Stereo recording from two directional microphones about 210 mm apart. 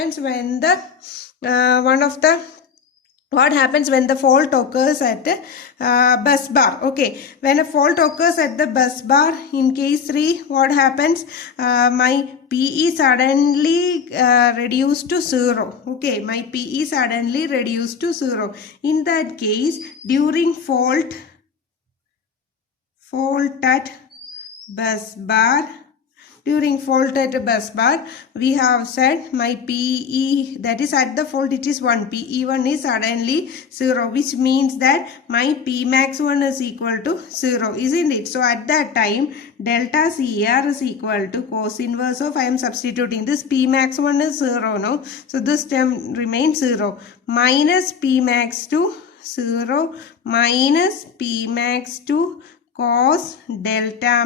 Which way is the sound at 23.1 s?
55° left (ahead or behind).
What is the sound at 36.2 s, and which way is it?
A woman's voice, 45° left (ahead or behind).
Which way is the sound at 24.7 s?
50° left (ahead or behind).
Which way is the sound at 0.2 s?
50° left (ahead or behind).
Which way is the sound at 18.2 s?
50° left (ahead or behind).